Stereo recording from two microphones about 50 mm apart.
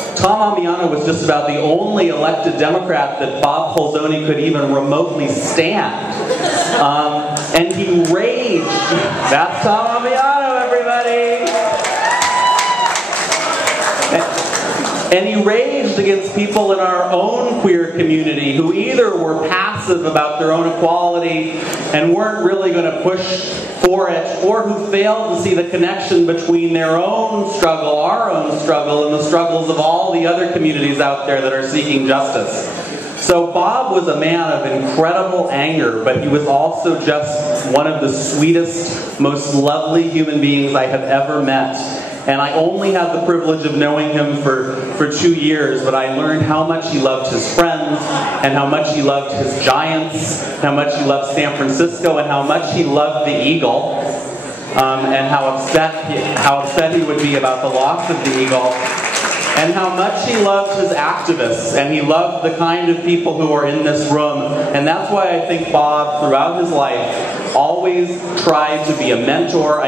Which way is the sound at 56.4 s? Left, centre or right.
Right.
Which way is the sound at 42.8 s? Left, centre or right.
Right.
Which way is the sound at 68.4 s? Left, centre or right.
Right.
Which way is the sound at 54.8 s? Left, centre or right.
Right.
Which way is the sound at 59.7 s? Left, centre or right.
Right.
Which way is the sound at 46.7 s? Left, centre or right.
Right.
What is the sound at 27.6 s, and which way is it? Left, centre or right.
A man's voice, right.